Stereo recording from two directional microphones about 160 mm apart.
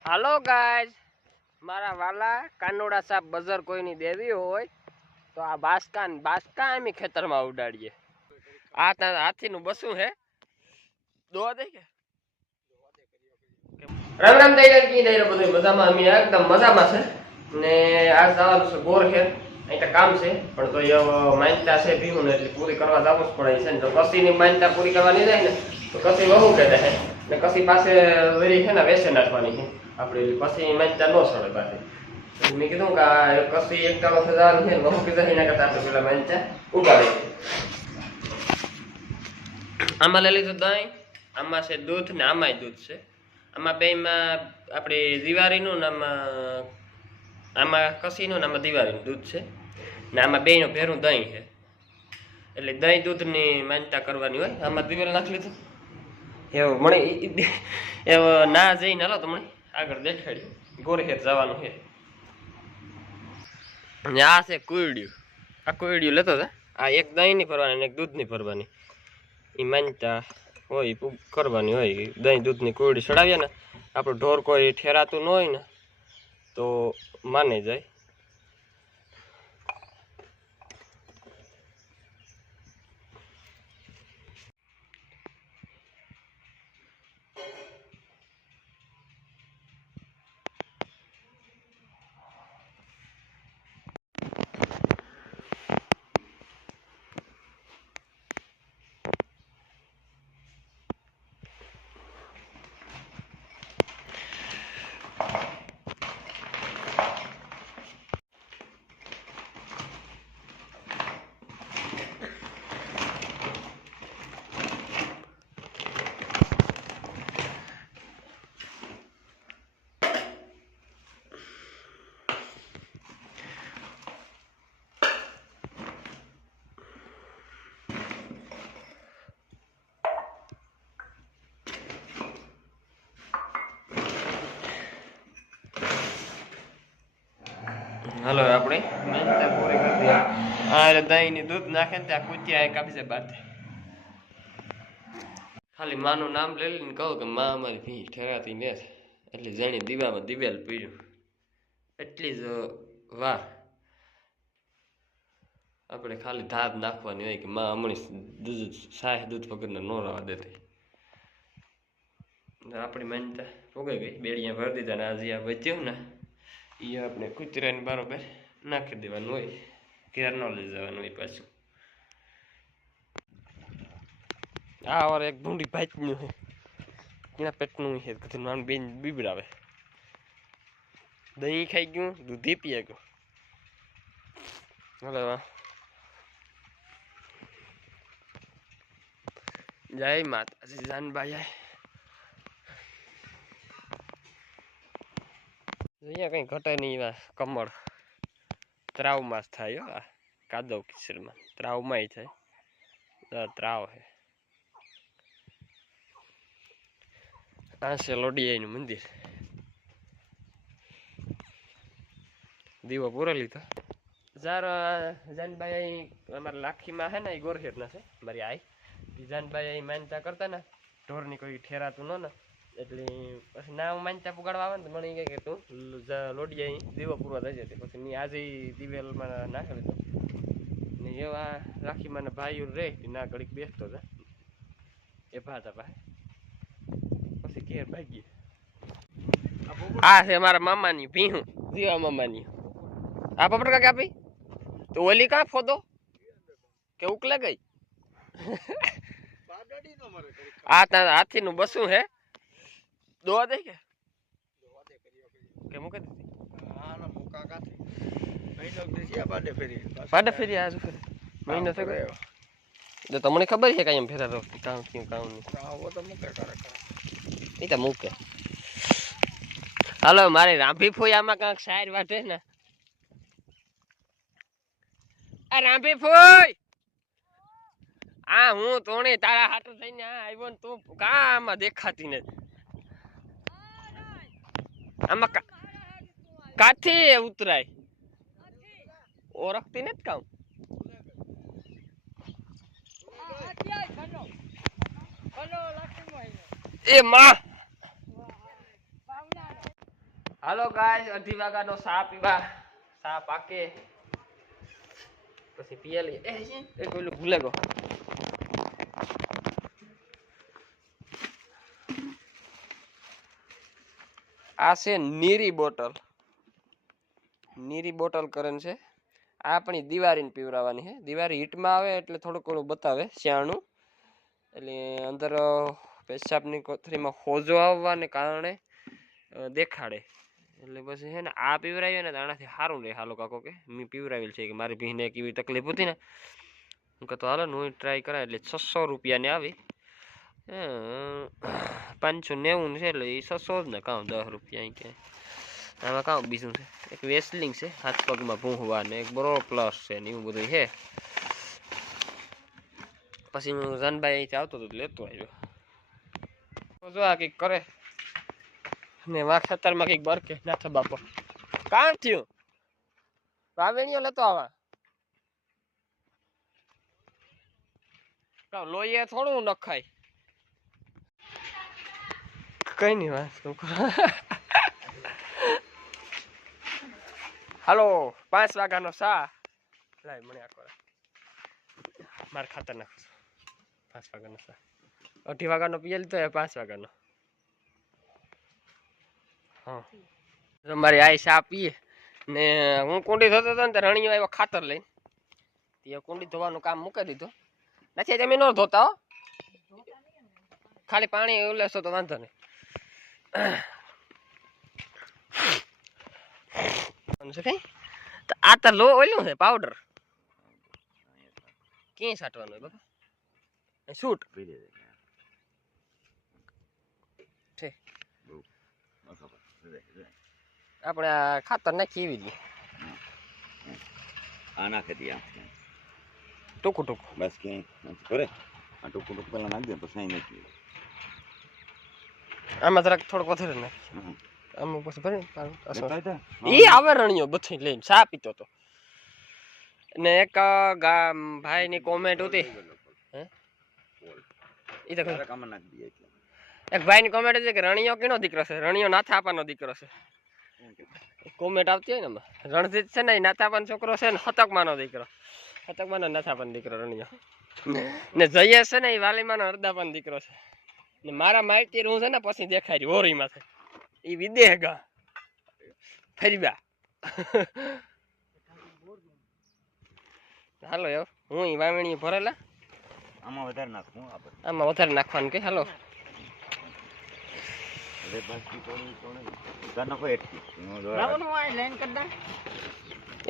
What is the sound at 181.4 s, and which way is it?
A man's voice, 10° right (ahead or behind).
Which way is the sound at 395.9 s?
10° right (ahead or behind).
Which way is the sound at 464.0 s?
10° right (ahead or behind).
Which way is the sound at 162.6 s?
15° right (ahead or behind).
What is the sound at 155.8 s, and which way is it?
A man's voice, 25° right (ahead or behind).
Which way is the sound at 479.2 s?
15° right (ahead or behind).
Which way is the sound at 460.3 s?
35° right (ahead or behind).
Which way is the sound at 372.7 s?
Centre (ahead or behind).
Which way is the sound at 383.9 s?
5° right (ahead or behind).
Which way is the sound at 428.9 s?
40° left (ahead or behind).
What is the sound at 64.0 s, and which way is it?
A man's voice, centre (ahead or behind).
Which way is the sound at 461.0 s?
45° right (ahead or behind).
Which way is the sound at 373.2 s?
Centre (ahead or behind).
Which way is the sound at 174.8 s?
10° right (ahead or behind).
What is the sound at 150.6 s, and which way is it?
A man's voice, 15° right (ahead or behind).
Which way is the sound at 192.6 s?
30° right (ahead or behind).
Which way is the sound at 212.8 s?
10° right (ahead or behind).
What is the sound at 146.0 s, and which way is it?
A man's voice, 10° right (ahead or behind).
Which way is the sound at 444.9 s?
10° right (ahead or behind).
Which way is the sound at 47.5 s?
5° right (ahead or behind).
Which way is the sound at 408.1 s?
15° right (ahead or behind).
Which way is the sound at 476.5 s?
35° right (ahead or behind).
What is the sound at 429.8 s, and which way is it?
Speech, 25° left (ahead or behind).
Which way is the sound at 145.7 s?
10° right (ahead or behind).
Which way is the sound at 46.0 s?
5° right (ahead or behind).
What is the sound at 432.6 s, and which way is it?
Speech, centre (ahead or behind).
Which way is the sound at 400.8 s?
25° right (ahead or behind).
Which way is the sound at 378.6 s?
10° right (ahead or behind).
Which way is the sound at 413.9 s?
15° right (ahead or behind).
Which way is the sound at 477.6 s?
5° right (ahead or behind).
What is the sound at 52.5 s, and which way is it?
A man's voice, 10° right (ahead or behind).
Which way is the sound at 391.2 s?
20° right (ahead or behind).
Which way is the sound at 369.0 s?
40° right (ahead or behind).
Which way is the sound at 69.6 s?
5° right (ahead or behind).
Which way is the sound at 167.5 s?
Centre (ahead or behind).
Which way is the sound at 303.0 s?
Centre (ahead or behind).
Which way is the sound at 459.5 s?
35° right (ahead or behind).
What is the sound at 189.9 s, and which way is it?
Speech, 15° right (ahead or behind).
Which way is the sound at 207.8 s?
30° right (ahead or behind).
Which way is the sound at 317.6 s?
20° right (ahead or behind).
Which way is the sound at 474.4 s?
30° right (ahead or behind).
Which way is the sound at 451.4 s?
45° right (ahead or behind).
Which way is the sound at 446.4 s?
10° right (ahead or behind).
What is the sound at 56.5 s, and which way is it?
A man's voice, 15° right (ahead or behind).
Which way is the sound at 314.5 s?
20° right (ahead or behind).